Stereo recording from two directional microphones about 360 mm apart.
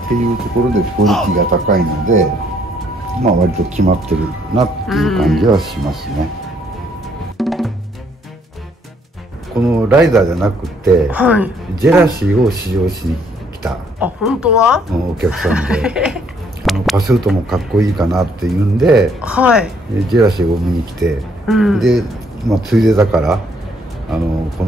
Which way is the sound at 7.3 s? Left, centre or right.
Centre.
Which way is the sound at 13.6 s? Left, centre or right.
Centre.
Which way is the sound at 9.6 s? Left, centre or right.
Centre.